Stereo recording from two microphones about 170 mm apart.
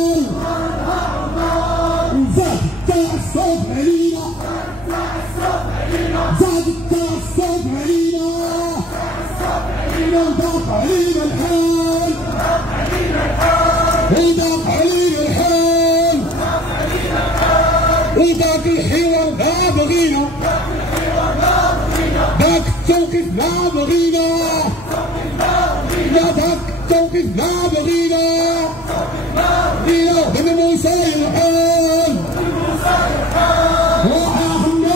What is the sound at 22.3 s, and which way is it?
Music, 70° left (ahead or behind).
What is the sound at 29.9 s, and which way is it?
Music, 75° left (ahead or behind).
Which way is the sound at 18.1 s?
75° left (ahead or behind).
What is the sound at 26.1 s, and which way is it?
Music, 75° left (ahead or behind).